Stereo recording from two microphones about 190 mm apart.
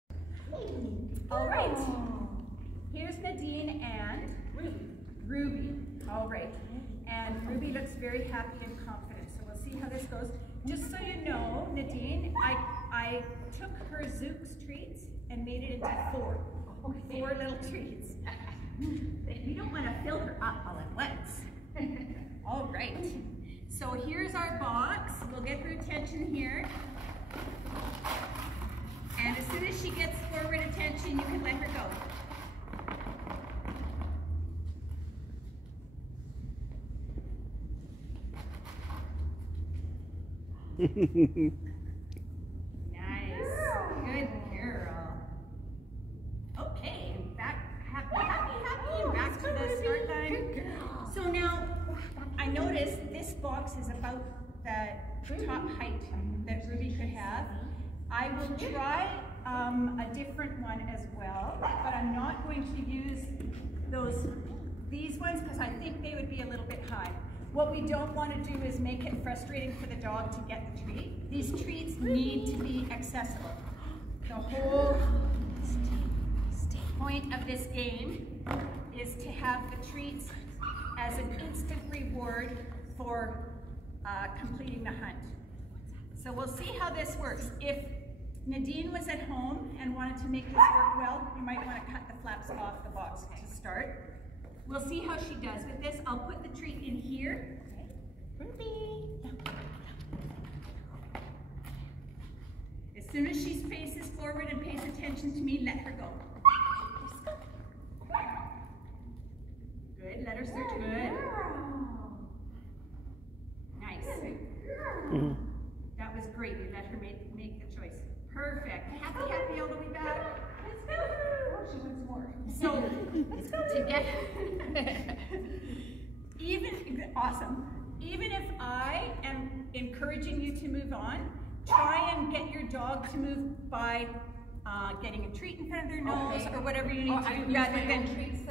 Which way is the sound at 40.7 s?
Centre (ahead or behind).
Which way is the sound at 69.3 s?
5° left (ahead or behind).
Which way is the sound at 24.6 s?
5° right (ahead or behind).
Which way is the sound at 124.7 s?
20° left (ahead or behind).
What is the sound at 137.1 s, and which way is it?
Speech, 30° left (ahead or behind).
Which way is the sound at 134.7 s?
5° left (ahead or behind).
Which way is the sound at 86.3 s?
Centre (ahead or behind).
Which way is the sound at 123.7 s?
Centre (ahead or behind).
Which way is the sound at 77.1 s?
5° left (ahead or behind).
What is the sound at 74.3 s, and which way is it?
A woman's voice, centre (ahead or behind).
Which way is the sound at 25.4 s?
5° right (ahead or behind).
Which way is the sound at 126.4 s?
5° left (ahead or behind).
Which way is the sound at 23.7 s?
5° right (ahead or behind).